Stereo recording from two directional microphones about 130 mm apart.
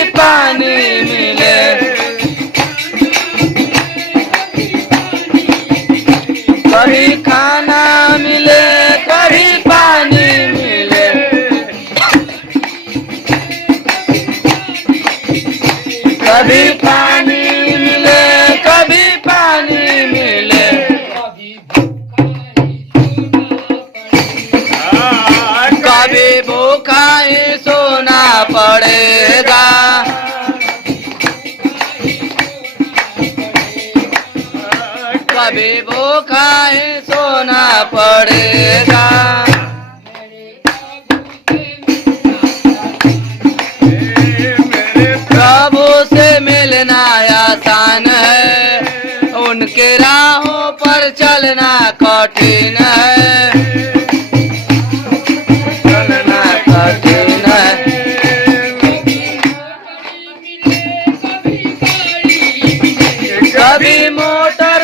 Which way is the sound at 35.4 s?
35° left (ahead or behind).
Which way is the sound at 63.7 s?
40° left (ahead or behind).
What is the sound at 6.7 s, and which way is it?
Music, 35° left (ahead or behind).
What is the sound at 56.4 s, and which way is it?
Music, 30° left (ahead or behind).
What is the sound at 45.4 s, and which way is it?
Music, 30° left (ahead or behind).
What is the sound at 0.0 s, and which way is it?
Music, 30° left (ahead or behind).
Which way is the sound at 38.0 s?
35° left (ahead or behind).